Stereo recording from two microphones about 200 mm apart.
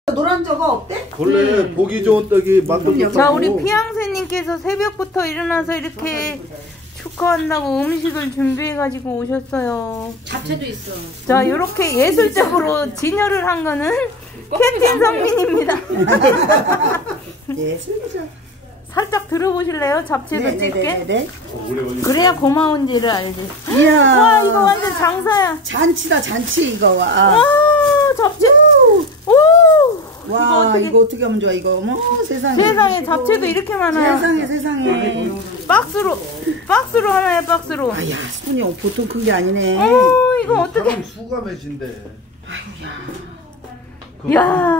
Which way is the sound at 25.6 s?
75° right (ahead or behind).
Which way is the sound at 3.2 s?
15° left (ahead or behind).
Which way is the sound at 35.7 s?
5° left (ahead or behind).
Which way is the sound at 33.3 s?
10° left (ahead or behind).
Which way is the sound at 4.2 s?
Centre (ahead or behind).